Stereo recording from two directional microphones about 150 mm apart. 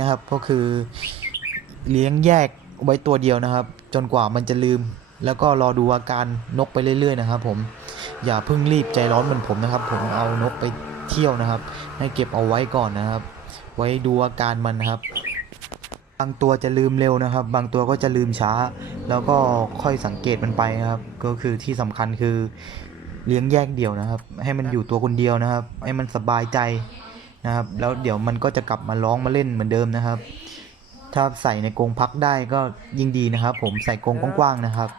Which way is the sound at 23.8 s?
30° right (ahead or behind).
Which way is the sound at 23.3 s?
45° right (ahead or behind).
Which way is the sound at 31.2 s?
35° right (ahead or behind).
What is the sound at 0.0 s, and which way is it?
Speech, 35° right (ahead or behind).